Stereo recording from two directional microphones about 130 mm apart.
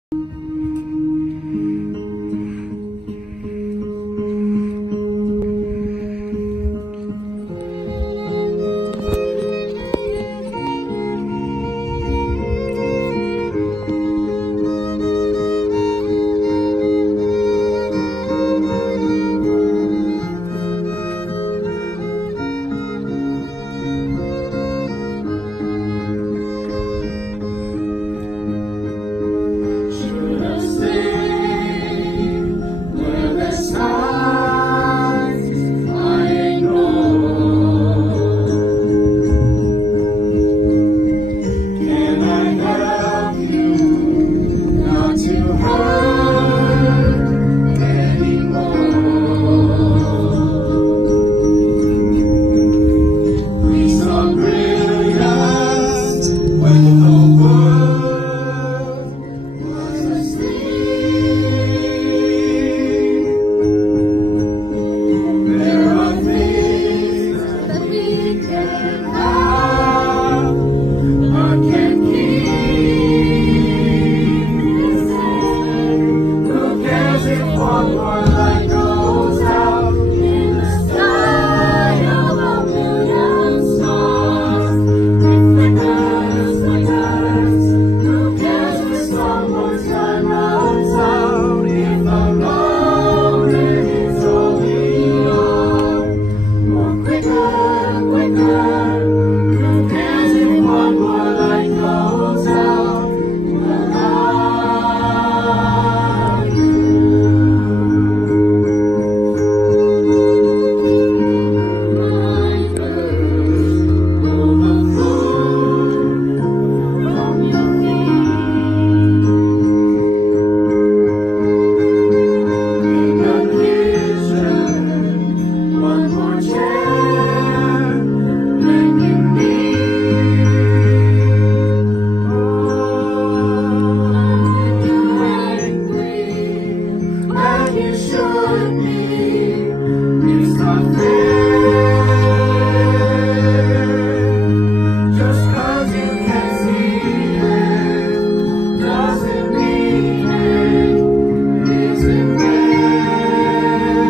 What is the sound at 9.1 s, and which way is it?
Music, centre (ahead or behind).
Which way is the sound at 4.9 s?
35° right (ahead or behind).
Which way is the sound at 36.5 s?
50° right (ahead or behind).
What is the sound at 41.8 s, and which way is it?
Music, 65° right (ahead or behind).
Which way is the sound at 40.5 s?
50° left (ahead or behind).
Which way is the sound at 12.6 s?
Centre (ahead or behind).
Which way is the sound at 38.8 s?
30° left (ahead or behind).